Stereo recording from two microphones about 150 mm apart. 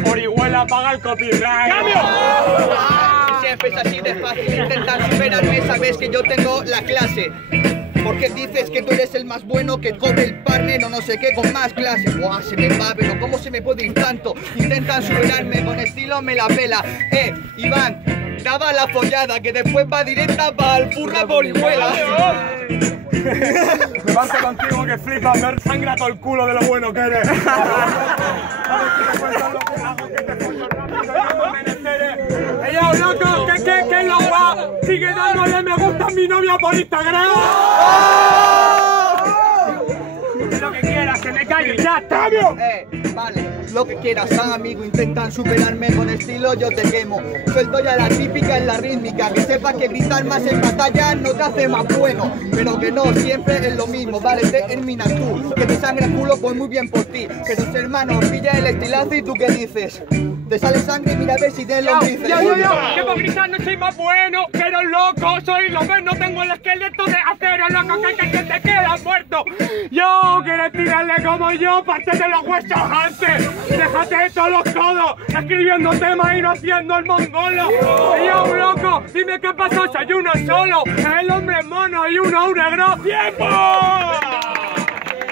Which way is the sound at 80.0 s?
20° right (ahead or behind).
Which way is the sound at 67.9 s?
40° right (ahead or behind).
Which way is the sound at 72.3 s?
65° right (ahead or behind).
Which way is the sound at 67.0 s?
30° right (ahead or behind).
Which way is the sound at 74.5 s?
80° right.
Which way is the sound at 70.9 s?
25° right (ahead or behind).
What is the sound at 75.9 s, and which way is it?
A man's voice, 35° right (ahead or behind).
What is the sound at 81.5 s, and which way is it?
Speech, 15° right (ahead or behind).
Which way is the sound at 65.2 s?
25° right (ahead or behind).